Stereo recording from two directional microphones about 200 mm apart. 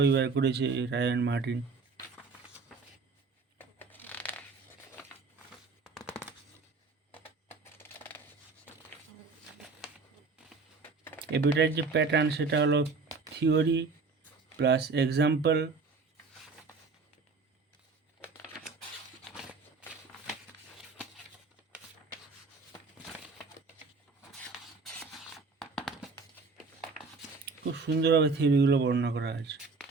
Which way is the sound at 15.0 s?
55° right (ahead or behind).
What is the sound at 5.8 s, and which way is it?
Machine gun, 5° left (ahead or behind).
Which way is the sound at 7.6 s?
10° left (ahead or behind).